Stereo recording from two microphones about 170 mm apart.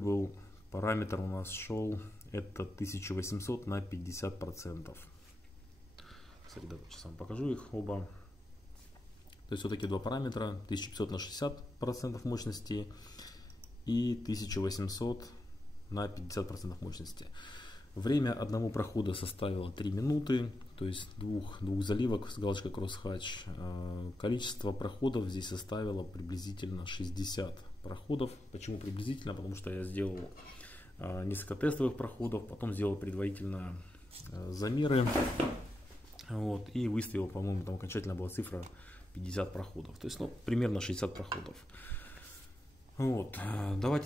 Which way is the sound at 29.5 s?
10° left (ahead or behind).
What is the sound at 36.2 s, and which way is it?
Speech, centre (ahead or behind).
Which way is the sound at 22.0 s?
25° left (ahead or behind).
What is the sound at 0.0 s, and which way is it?
Speech, 15° left (ahead or behind).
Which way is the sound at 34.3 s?
20° left (ahead or behind).